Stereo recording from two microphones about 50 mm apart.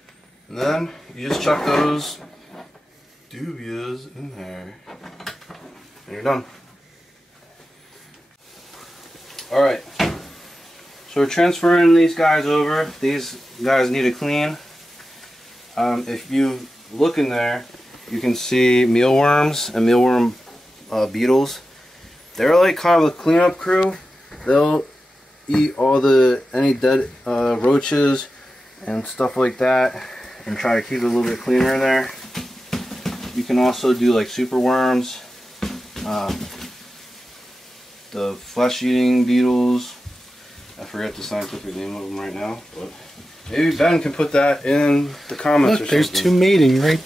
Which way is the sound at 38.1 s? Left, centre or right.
Centre.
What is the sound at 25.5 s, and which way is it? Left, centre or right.
Speech, centre.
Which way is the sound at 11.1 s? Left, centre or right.
Centre.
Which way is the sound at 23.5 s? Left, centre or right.
Centre.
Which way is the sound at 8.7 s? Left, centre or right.
Centre.